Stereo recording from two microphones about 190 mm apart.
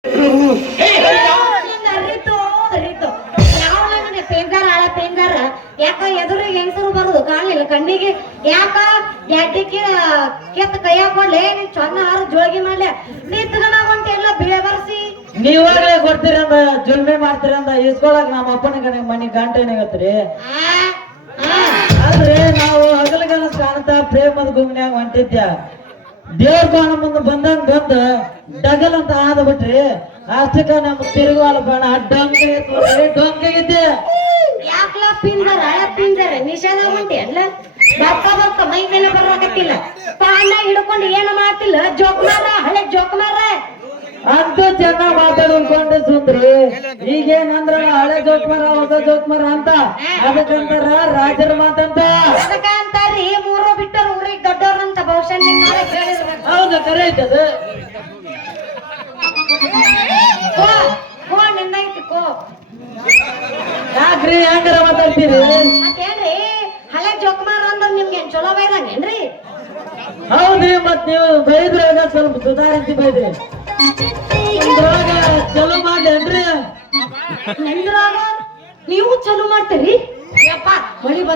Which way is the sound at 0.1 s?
40° right (ahead or behind).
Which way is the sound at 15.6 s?
40° right (ahead or behind).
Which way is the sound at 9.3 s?
40° right (ahead or behind).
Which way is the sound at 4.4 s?
40° right (ahead or behind).